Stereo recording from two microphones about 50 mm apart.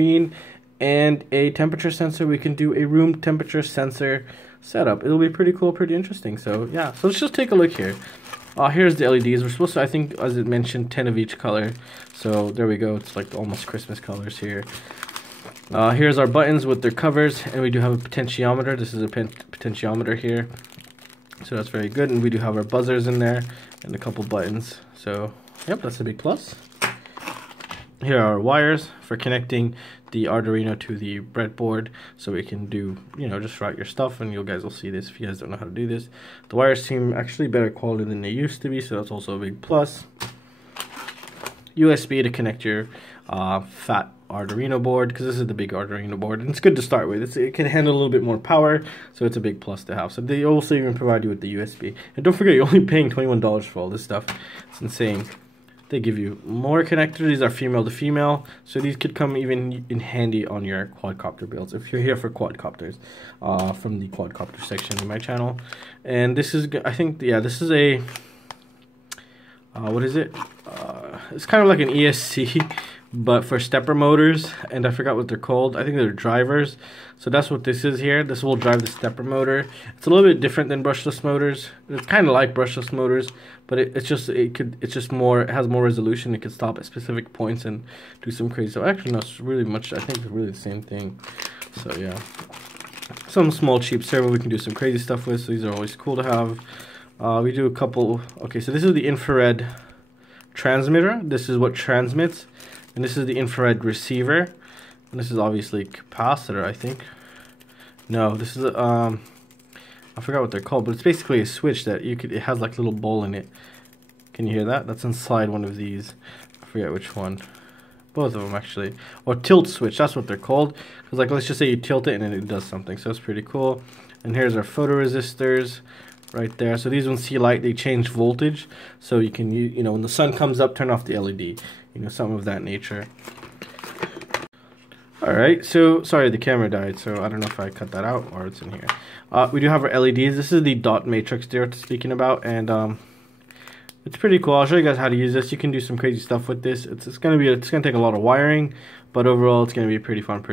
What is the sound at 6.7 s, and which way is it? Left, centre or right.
Speech, right.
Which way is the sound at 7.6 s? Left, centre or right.
Centre.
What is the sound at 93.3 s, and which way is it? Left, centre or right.
Speech, centre.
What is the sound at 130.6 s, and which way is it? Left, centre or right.
Speech, right.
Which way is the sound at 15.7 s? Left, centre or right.
Centre.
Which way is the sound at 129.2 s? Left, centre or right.
Centre.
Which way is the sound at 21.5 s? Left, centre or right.
Centre.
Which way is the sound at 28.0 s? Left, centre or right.
Centre.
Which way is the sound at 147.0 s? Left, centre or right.
Right.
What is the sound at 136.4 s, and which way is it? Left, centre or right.
Speech, right.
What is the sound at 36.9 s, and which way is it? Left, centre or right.
Speech, left.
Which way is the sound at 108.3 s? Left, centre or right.
Centre.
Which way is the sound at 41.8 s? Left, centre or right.
Centre.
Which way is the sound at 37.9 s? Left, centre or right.
Left.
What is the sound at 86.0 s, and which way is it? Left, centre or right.
Speech, centre.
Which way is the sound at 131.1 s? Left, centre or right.
Right.